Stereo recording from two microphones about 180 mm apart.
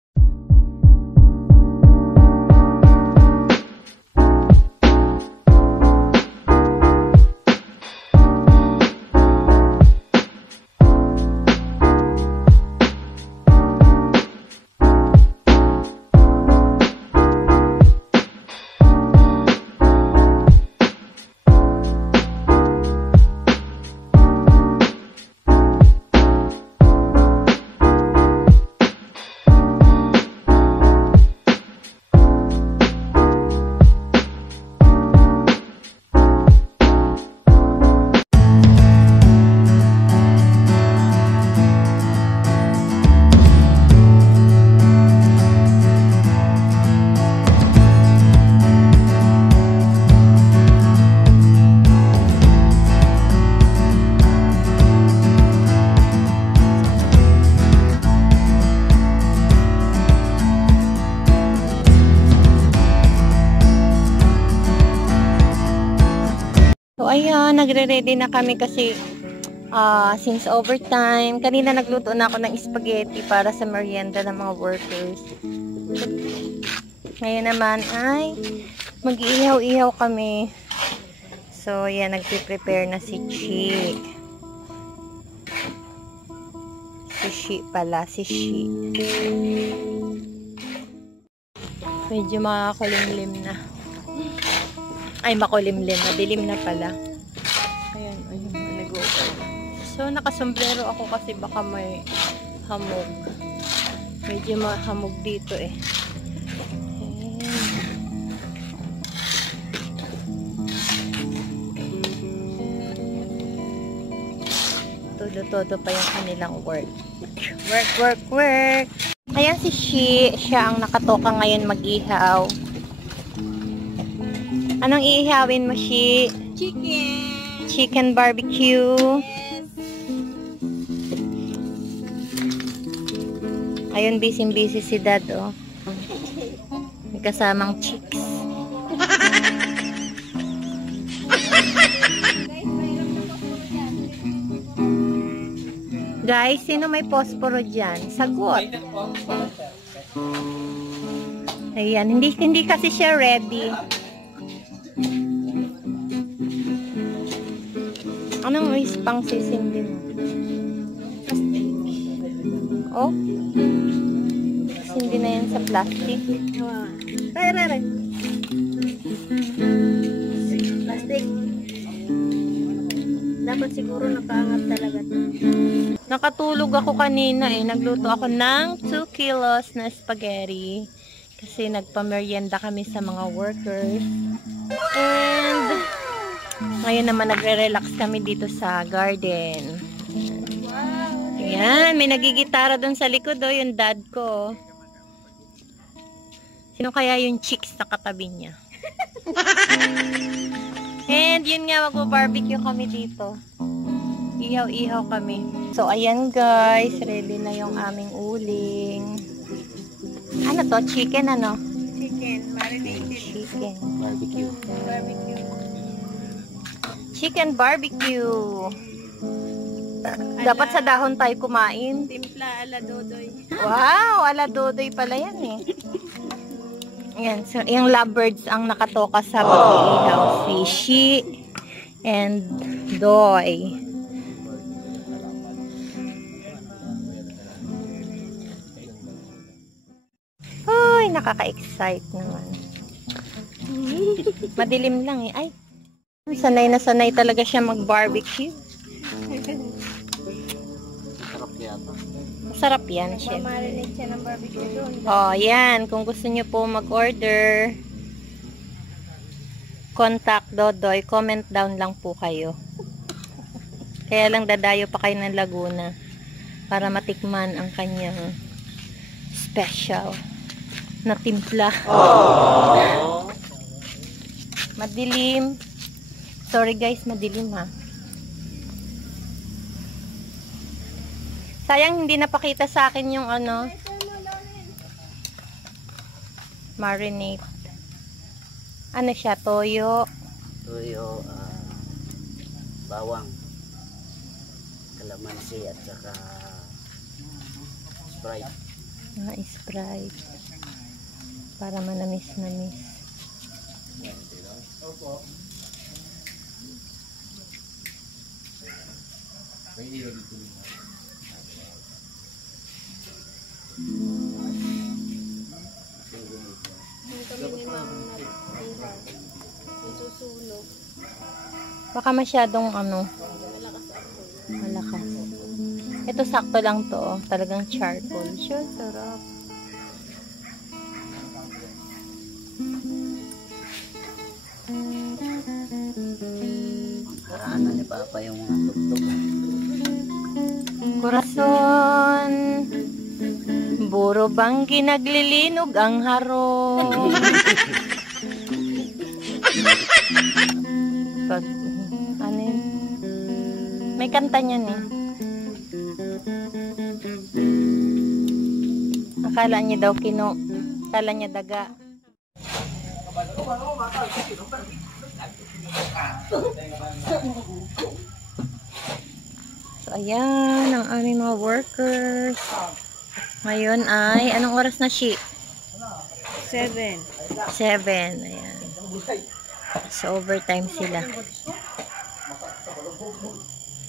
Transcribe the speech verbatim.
So, ayan, nagre-ready na kami kasi uh, since overtime. Kanina nagluto na ako ng spaghetti para sa merienda ng mga workers. So, ngayon naman ay mag-iihaw-ihaw kami. So, ayan, nagpe-prepare na si Chi. Si Chi pala, si Chi. Medyo makakulimlim na. Ay, makulimlim. Madilim na pala. Ayan, ayun, nag-open. So, nakasombrero ako kasi baka may hamog. Medyo mahamog dito eh. Todo-todo pa yung kanilang work. Work, work, work. Ayan si Shi. Siya ang nakatoka ngayon mag-ihaw. Anong iihawin mo, Shi? Chicken. Chicken barbecue. Yes. Ayun, busy-busy si Dad, oh. May kasamang chicks. Guys, sino may posporo dyan? Sagot. Ayan, hindi, hindi kasi siya ready. Anong is pang sisindi mo? Oh? Sindi na yan sa plastic. Tara, tara. Plastic. Dapat siguro nakaangat talaga. Nakatulog ako kanina eh. Nagluto ako ng two kilos na spaghetti. Kasi nagpa-merienda kami sa mga workers. And ngayon naman nagre-relax kami dito sa garden. Ayan, may nagigitara doon sa likod oh, yung dad ko. Sino kaya yung chicks sa katabi niya? And yun nga, magpo-barbecue kami dito. Ihaw-ihaw kami. So, ayan guys. Ready na yung aming uling. Ano to? Chicken ano? Chicken. Marinated. Chicken. Barbecue. Barbecue. Chicken barbecue. Ala, dapat sa dahon tayo kumain. Timpla ala dodoy. Wow! Ala dodoy pala yan eh. Ayan. So, yung lovebirds ang nakatoka sa pag-ihaw. Si Shi and Doy. Ay, nakaka-excite naman. Madilim lang eh. Ay, sanay na sanay talaga siya mag-barbecue. Masarap yata. Masarap yan, chef. Nagmamarinate siya ng barbecue doon. Oh, yan. Kung gusto nyo po mag-order, contact Dodoy. Comment down lang po kayo. Kaya lang dadayo pa kayo ng Laguna para matikman ang kanyang special na timpla. Madilim. Sorry guys, madilim ha. Sayang hindi napakita sa akin yung ano marinate. Ano siya? Toyo. Toyo, uh, bawang, kalamansi at saka Sprite. Ah, Sprite. Para manamis-namis. Opo. Baka masyadong ano malakas. Ito sakto lang to, talagang charcoal. Sure, sarap. Karaan ni Papa yung mga tugtog. Corazon, buro bang ginaglilinog ang harong? Pag, ano yun? May kanta niyan eh. Akala niya daw kino, akala niya daga. So, ayan ang aming mga workers. Ngayon ay, anong oras na, Shi? Seven. Seven, ayan. So, overtime sila.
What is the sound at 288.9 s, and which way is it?
Speech, 10° right (ahead or behind).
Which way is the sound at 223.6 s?
Centre (ahead or behind).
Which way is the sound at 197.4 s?
Centre (ahead or behind).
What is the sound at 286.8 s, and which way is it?
A woman's voice, 5° right (ahead or behind).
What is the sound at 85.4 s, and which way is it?
Printer, 50° left (ahead or behind).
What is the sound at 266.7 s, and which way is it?
A woman's voice, centre (ahead or behind).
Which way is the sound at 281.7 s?
10° right (ahead or behind).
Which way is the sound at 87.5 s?
5° right (ahead or behind).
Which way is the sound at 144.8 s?
55° left (ahead or behind).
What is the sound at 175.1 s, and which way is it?
Music, 70° left (ahead or behind).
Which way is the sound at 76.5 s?
5° left (ahead or behind).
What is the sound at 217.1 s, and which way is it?
A woman's voice, 5° right (ahead or behind).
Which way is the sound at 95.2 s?
Centre (ahead or behind).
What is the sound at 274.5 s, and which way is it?
A woman's voice, 5° right (ahead or behind).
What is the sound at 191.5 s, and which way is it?
Speech, 30° right (ahead or behind).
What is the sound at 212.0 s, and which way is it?
Music, 65° left (ahead or behind).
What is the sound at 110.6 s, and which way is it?
Music, 55° left (ahead or behind).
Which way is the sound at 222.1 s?
40° left (ahead or behind).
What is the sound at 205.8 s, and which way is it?
Speech, 10° right (ahead or behind).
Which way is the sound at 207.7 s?
15° right (ahead or behind).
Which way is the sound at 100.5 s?
30° left (ahead or behind).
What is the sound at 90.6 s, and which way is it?
Music, 50° left (ahead or behind).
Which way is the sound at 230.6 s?
20° left (ahead or behind).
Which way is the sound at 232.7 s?
5° left (ahead or behind).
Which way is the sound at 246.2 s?
5° right (ahead or behind).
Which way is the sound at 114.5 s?
20° left (ahead or behind).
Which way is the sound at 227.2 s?
10° left (ahead or behind).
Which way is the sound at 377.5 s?
Centre (ahead or behind).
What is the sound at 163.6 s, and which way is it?
Music, 65° left (ahead or behind).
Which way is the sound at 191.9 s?
30° right (ahead or behind).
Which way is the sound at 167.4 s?
10° left (ahead or behind).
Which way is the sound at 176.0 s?
5° right (ahead or behind).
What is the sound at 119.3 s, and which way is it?
Speech, 10° left (ahead or behind).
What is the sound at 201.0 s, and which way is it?
Music, 5° left (ahead or behind).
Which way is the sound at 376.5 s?
55° left (ahead or behind).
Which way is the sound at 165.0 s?
Centre (ahead or behind).